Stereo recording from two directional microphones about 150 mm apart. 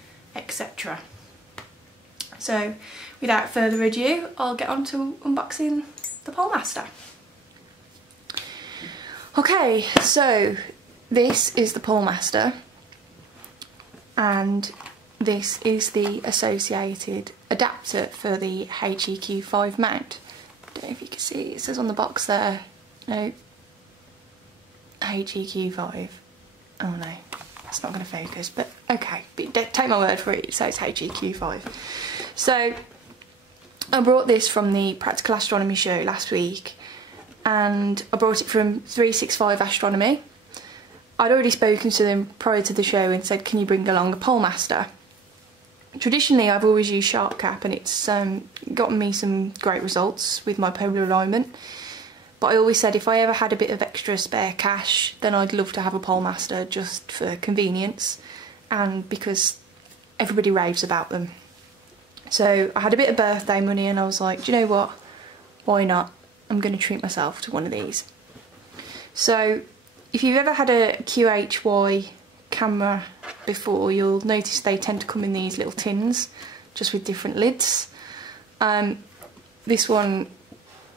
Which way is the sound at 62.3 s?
30° right (ahead or behind).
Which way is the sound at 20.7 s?
30° right (ahead or behind).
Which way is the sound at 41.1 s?
25° right (ahead or behind).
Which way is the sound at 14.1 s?
25° right (ahead or behind).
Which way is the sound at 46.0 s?
25° right (ahead or behind).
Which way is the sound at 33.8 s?
30° right (ahead or behind).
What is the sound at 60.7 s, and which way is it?
Speech, 30° right (ahead or behind).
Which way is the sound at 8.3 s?
30° right (ahead or behind).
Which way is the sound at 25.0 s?
25° right (ahead or behind).